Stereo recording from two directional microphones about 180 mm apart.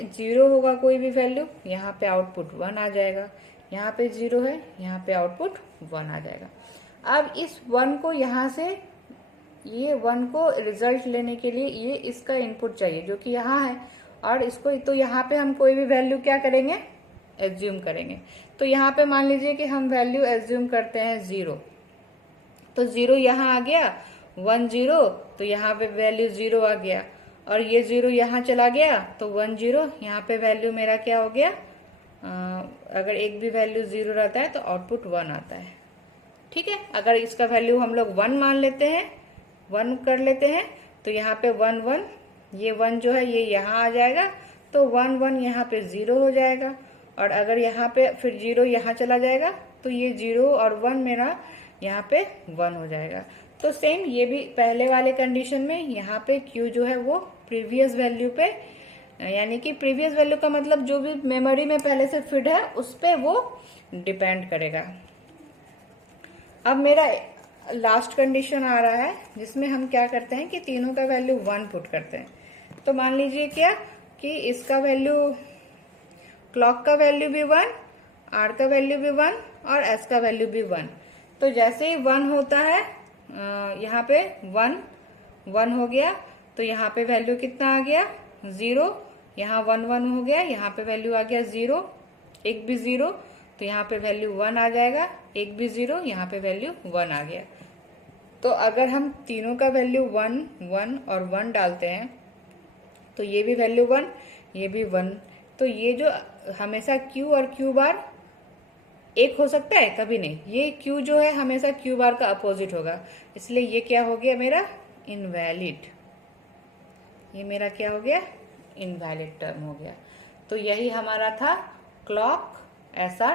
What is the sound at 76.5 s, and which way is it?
A woman's voice, 40° left (ahead or behind).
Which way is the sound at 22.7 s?
35° left (ahead or behind).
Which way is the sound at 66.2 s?
35° left (ahead or behind).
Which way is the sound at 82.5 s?
40° left (ahead or behind).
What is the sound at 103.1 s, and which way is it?
A woman's voice, 35° left (ahead or behind).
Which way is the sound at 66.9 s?
25° left (ahead or behind).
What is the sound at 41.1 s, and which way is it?
A woman's voice, 35° left (ahead or behind).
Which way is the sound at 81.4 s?
25° left (ahead or behind).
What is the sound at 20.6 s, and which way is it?
A woman's voice, 20° left (ahead or behind).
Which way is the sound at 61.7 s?
25° left (ahead or behind).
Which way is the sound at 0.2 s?
35° left (ahead or behind).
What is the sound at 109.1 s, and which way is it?
A woman's voice, 35° left (ahead or behind).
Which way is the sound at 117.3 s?
40° left (ahead or behind).